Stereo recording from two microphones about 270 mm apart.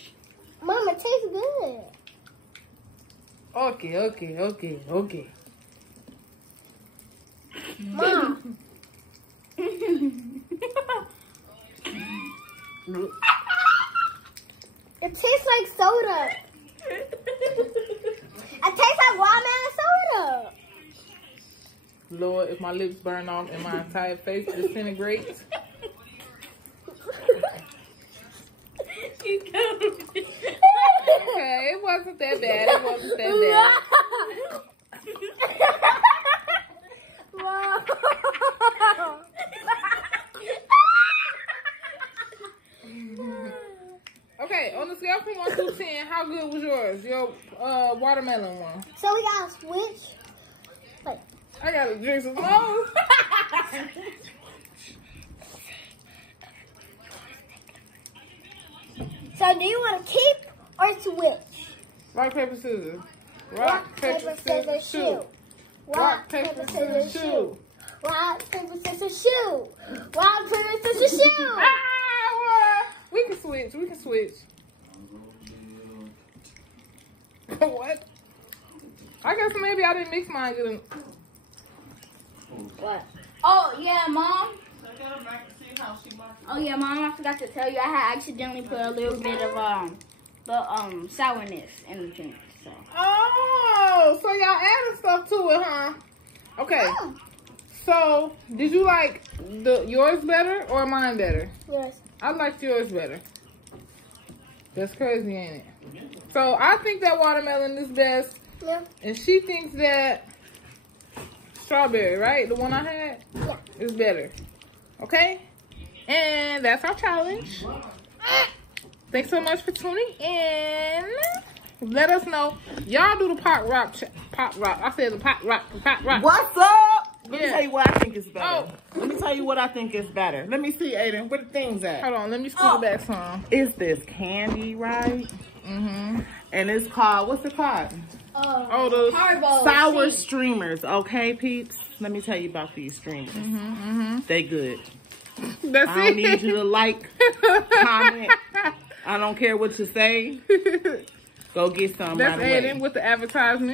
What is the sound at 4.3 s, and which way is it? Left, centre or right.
Speech, centre.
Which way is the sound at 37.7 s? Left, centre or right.
Centre.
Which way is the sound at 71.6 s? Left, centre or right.
Centre.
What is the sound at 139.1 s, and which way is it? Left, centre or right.
A woman's voice, right.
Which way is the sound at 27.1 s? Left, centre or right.
Centre.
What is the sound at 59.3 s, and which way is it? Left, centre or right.
A woman's voice, centre.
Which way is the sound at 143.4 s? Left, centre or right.
Centre.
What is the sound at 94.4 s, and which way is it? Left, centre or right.
A child's voice, centre.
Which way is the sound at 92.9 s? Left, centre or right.
Centre.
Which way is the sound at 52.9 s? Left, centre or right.
Centre.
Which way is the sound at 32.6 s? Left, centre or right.
Centre.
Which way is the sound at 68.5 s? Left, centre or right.
Centre.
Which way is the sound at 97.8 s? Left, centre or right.
Centre.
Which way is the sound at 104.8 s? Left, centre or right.
Centre.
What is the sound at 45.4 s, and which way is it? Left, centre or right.
A woman's voice, centre.